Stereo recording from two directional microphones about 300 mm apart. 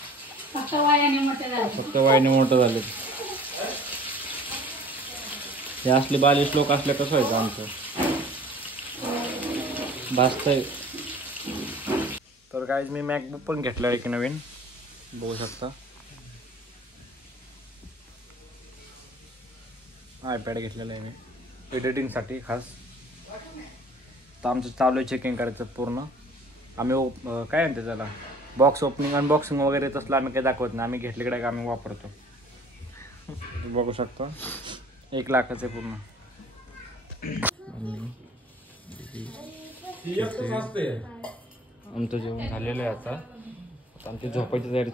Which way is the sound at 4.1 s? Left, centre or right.
Centre.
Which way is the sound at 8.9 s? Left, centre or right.
Centre.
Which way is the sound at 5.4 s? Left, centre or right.
Centre.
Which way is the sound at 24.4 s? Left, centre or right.
Centre.